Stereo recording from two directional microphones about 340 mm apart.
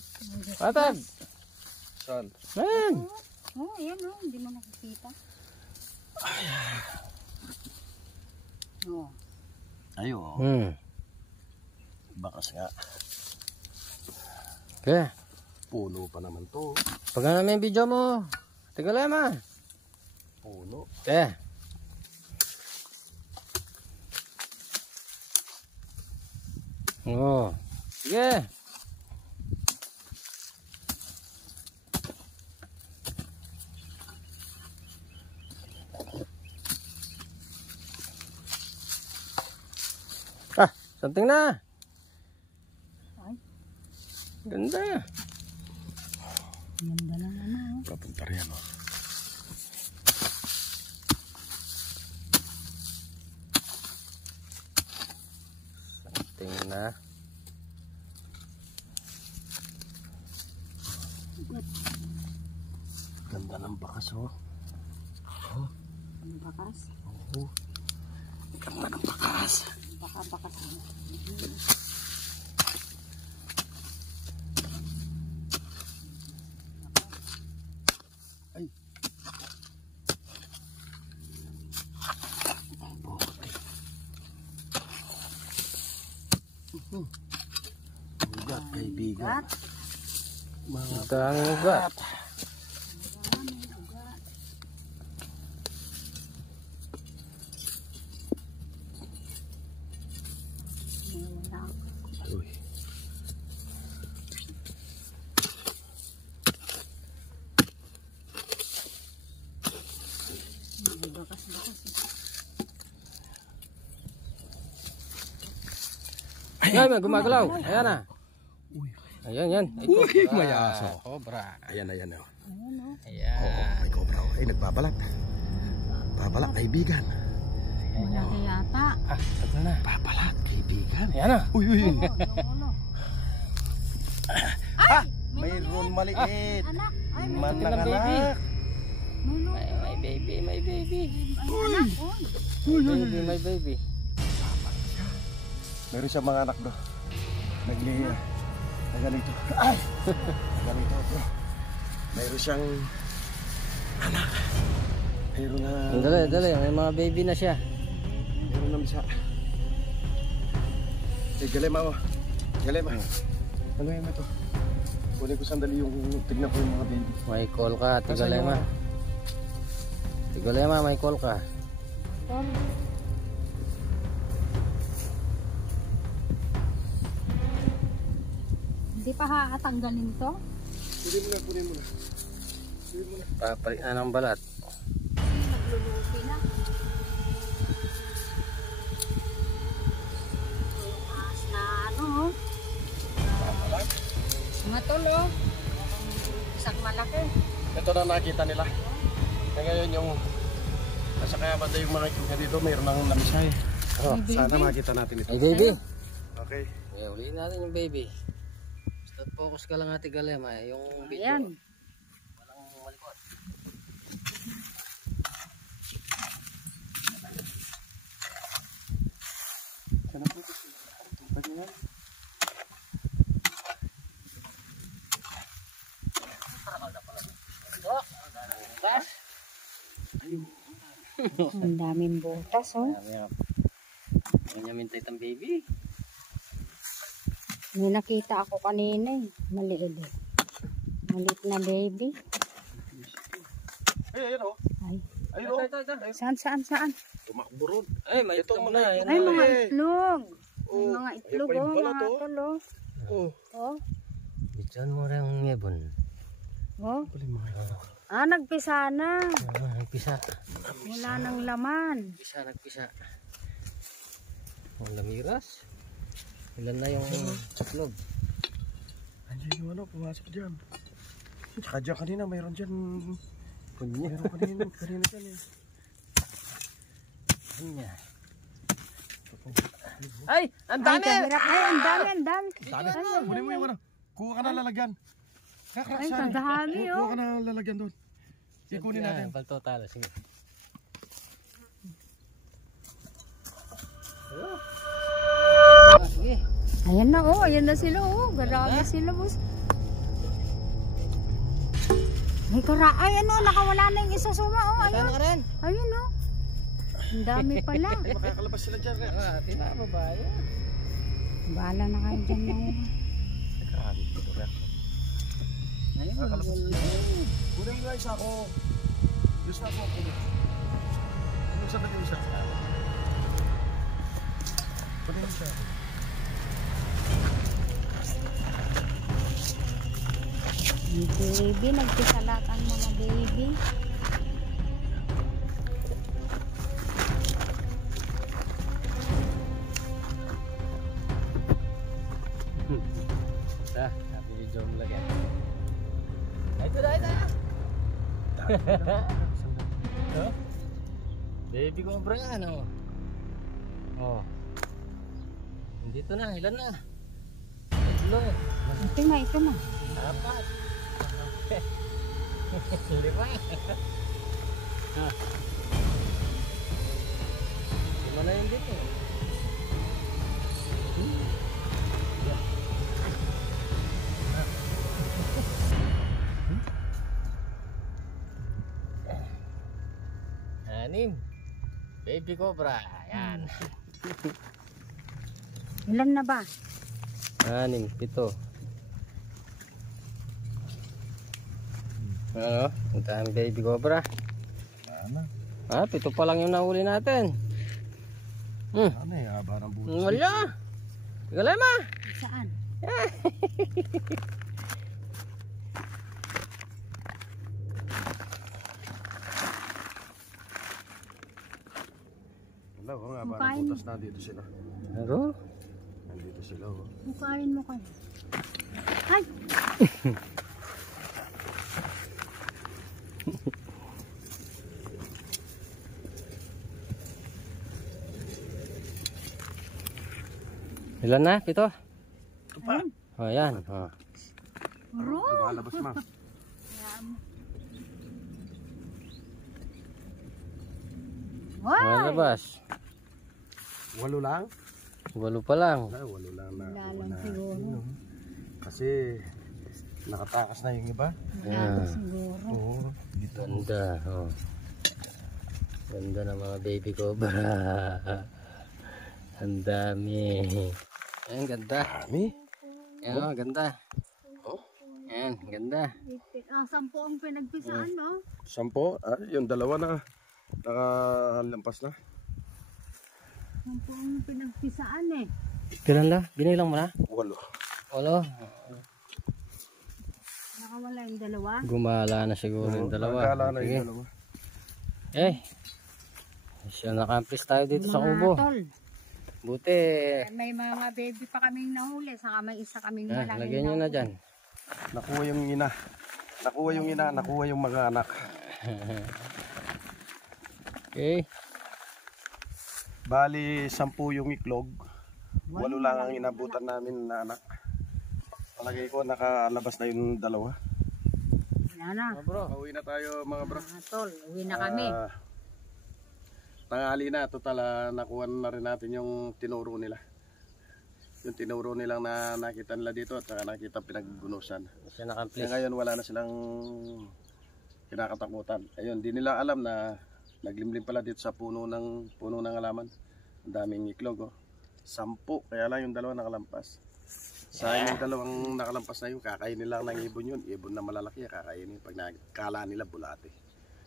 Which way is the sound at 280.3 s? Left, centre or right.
Centre.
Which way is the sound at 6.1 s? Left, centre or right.
Centre.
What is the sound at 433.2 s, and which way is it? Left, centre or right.
Speech, centre.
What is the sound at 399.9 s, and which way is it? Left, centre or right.
Speech, centre.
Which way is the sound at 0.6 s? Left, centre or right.
Centre.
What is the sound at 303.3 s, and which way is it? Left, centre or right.
Speech, centre.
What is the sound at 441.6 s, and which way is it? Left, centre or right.
Speech, centre.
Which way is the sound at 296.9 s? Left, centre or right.
Centre.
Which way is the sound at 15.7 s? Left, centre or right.
Centre.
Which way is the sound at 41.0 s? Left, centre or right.
Centre.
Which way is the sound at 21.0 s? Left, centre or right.
Centre.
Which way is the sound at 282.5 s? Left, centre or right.
Right.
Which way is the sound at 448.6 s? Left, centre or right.
Centre.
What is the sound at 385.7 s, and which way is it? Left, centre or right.
Speech, centre.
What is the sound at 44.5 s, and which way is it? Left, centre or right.
Speech, centre.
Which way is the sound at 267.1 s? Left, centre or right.
Centre.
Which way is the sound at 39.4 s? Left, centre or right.
Centre.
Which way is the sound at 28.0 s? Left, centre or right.
Centre.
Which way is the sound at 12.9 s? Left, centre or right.
Centre.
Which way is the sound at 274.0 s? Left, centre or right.
Centre.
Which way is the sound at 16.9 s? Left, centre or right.
Centre.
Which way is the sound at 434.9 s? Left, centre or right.
Centre.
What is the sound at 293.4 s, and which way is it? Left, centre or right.
Music, centre.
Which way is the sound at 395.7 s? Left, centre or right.
Centre.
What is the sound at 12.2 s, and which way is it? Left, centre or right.
Speech, centre.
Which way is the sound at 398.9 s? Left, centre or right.
Right.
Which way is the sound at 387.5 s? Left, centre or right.
Centre.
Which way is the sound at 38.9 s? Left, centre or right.
Centre.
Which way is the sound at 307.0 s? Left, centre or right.
Centre.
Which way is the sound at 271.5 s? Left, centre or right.
Centre.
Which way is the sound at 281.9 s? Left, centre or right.
Centre.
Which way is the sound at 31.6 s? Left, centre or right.
Centre.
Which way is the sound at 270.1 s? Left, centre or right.
Centre.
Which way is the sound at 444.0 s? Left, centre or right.
Centre.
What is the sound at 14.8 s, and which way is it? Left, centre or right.
Speech, centre.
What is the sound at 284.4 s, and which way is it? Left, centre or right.
Speech, right.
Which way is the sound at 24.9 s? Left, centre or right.
Centre.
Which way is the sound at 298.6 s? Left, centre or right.
Right.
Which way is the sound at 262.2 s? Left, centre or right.
Right.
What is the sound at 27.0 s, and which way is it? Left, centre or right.
Speech, centre.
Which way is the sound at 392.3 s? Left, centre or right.
Centre.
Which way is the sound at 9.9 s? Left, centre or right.
Centre.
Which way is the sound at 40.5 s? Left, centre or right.
Centre.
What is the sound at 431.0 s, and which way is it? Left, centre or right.
Speech, centre.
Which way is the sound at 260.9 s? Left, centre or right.
Centre.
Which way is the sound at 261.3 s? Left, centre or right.
Centre.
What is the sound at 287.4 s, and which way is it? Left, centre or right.
Speech, right.